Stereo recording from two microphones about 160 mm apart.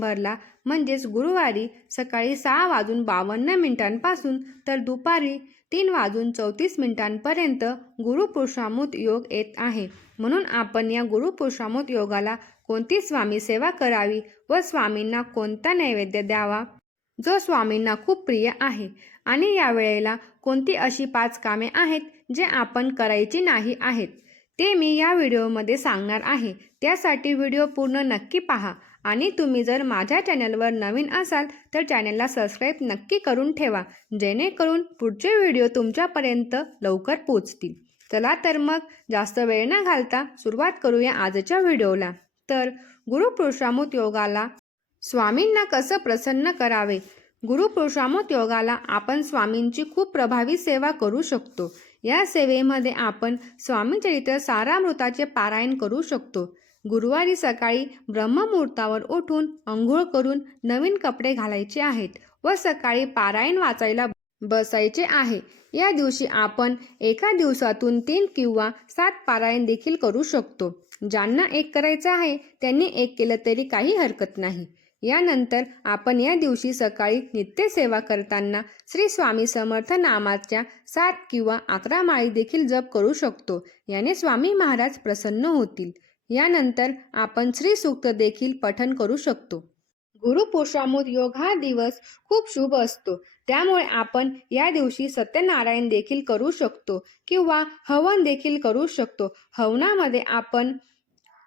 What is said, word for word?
नोव्हेंबरला म्हणजेच गुरुवारी सकाळी सहा वाजून बावन्न मिनिटांपासून तर दुपारी तीन वाजून चौतीस मिनिटांपर्यंत गुरुपुरुषामृत योग येत आहे। म्हणून आपण या गुरुपुरुषामृत योगाला कोणती स्वामी सेवा करावी व स्वामींना कोणता नैवेद्य द्यावा जो स्वामींना खूप प्रिय आहे, आणि या वेळेला कोणती अशी पाच कामे आहेत जे आपण करायची नाही आहेत ते मी या व्हिडिओमध्ये सांगणार आहे। त्यासाठी व्हिडिओ पूर्ण नक्की पहा, आणि तुम्ही जर माझ्या चॅनलवर नवीन असाल तर चॅनलला सबस्क्राईब नक्की करून ठेवा, जेणेकरून पुढचे व्हिडिओ तुमच्यापर्यंत लवकर पोहोचतील। चला तर मग जास्त वेळ न घालता सुरुवात करूया आजच्या व्हिडिओला। तर गुरुपुरुषामृत योगाला स्वामींना कसं प्रसन्न करावे। गुरुपुरुषामृत योगाला आपण स्वामींची खूप प्रभावी सेवा करू शकतो। या सेवेमध्ये आपण स्वामी चरित्र सारामृताचे पारायण करू शकतो। गुरुवारी सकाळी ब्रह्ममुहूर्तावर उठून अंघोळ करून नवीन कपडे घालायचे आहेत व सकाळी पारायण वाचायला बसायचे आहे। या दिवशी आपण एका दिवसातून तीन किंवा सात पारायण देखील करू शकतो। ज्यांना एक करायचं आहे त्यांनी एक केलं तरी काही हरकत नाही। यानंतर आपण या दिवशी सकाळी नित्यसेवा करताना श्री स्वामी समर्थ नामाच्या सात किंवा अकरा माळी देखील जप करू शकतो। याने स्वामी महाराज प्रसन्न होतील। यानंतर आपण श्री सूक्त देखील पठण करू शकतो। गुरुपुरुषामृत योग हा दिवस खूप शुभ असतो, त्यामुळे आपण या दिवशी सत्यनारायण देखील करू शकतो किंवा हवन देखील करू शकतो। हवनामध्ये आपण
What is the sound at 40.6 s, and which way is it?
A woman's voice, 15° left (ahead or behind).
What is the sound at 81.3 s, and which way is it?
A woman's voice, 25° left (ahead or behind).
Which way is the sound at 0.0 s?
15° left (ahead or behind).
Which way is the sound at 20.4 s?
10° left (ahead or behind).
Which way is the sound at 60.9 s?
20° left (ahead or behind).